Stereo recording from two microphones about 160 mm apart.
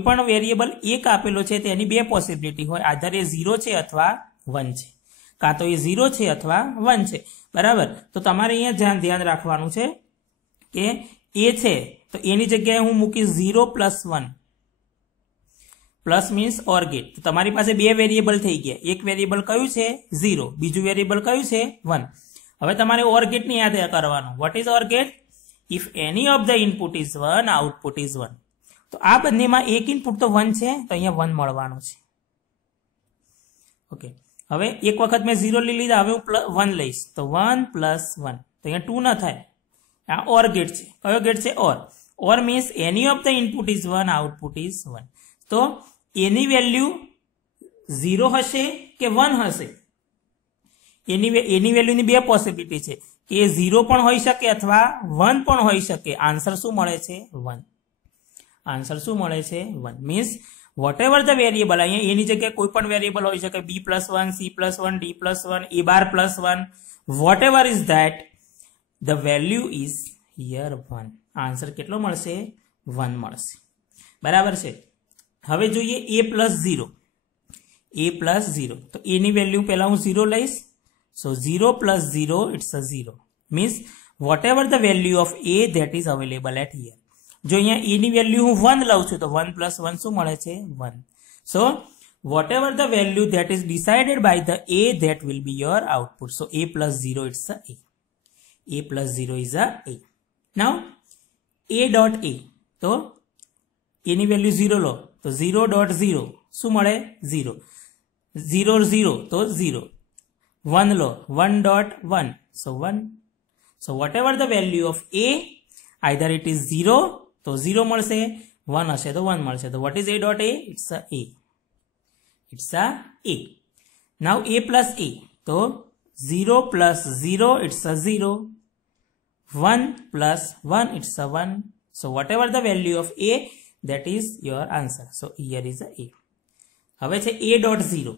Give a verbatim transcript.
પણ વેરિયેબલ એક આપેલો છે તેની બે પોસિબિલિટી હોય, આધાર એ ઝીરો છે અથવા વન છે, કાં તો એ ઝીરો છે અથવા વન છે, બરાબર. તો તમારે અહીંયા ધ્યાન ધ્યાન રાખવાનું છે કે એ છે તો એની જગ્યાએ હું મૂકીશ zero plus one, plus means or get. તો તમારી પાસે બે વેરિયેબલ થઈ ગયા, એક વેરિયેબલ કયું છે ઝીરો, બીજું વેરિયેબલ કયું છે વન. હવે તમારે ઓર ગેટ ની યાદ કરવાનું. What is or get? If any of the input is one, output is one. તો આ બંનેમાં એક ઇનપુટ તો વન છે તો અહીંયા વન મળવાનું છે. ઓકે, હવે એક વખત મેં ઝીરો લઈ લીધા, હવે હું વન લઈશ તો વન પ્લસ વન, તો અહીંયા ટુ ના થાય. આ ઓર ગેટ છે. કયો ગેટ છે? ઓર. ઓર means any of the input is one, output is one. તો એની વેલ્યુ ઝીરો હશે કે વન હશે? એની એની વેલ્યુની બે પોસિબિલિટી છે કે એ ઝીરો પણ હોઈ શકે અથવા વન પણ હોઈ શકે. આન્સર શું મળે છે? વન. આન્સર શું મળે છે? One. Means what ever the variable, અહીંયા એની જગ્યાએ કોઈ પણ વેરિયેબલ હોઈ શકે, બી plus one, C plus one, D plus one, A bar plus one, vote ever is that, the value is here one. Answer કેટલો મળશે? વન મળશે. બરાબર છે. હવે જોઈએ એ પ્લસ ઝીરો. એ પ્લસ ઝીરો, તો એની વેલ્યુ પહેલા હું ઝીરો લઈશ. સો zero plus zero it's a zero. Means what ever the value of A that is available at here. જો અહીંયા એની વેલ્યુ હું વન લઉં છું તો વન પ્લસ વન શું મળે છે? One. So what ever the value that is decided by the A that will be your output. So A plus zero it's a A. A plus zero is a A. Now A dot એ, તો એની value zero લો તો zero dot zero શું મળે? Zero. Zero zero તો zero. One law, one dot one, so one. So what ever the value of A, either it is zero તો zero મળશે, one હશે તો one મળશે. તો what is A dot A? It's a A. It's a A. Now A plus એ, તો zero plus zero it's a zero. One plus one it's a one. So what ever the value of A, that is your answer. So here is a a. હવે છે a dot zero.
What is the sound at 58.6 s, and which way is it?
A man's voice, 45° left (ahead or behind).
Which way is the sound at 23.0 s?
50° left (ahead or behind).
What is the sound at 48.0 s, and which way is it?
A woman's voice, 60° left (ahead or behind).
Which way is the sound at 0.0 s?
55° left (ahead or behind).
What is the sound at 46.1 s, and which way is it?
A man's voice, 50° left (ahead or behind).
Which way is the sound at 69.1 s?
55° left (ahead or behind).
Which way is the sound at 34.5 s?
50° left (ahead or behind).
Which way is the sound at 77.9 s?
55° left (ahead or behind).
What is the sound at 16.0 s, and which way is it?
Speech, 50° left (ahead or behind).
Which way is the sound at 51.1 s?
45° left (ahead or behind).